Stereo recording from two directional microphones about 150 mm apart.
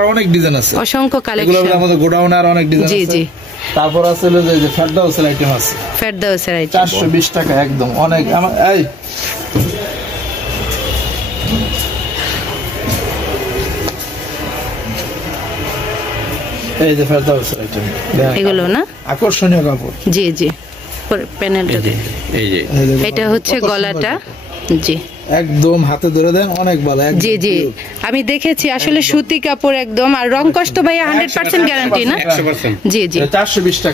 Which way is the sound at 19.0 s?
15° left (ahead or behind).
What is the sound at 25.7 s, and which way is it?
Speech, 80° left.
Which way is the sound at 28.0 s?
10° right (ahead or behind).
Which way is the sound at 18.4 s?
Centre (ahead or behind).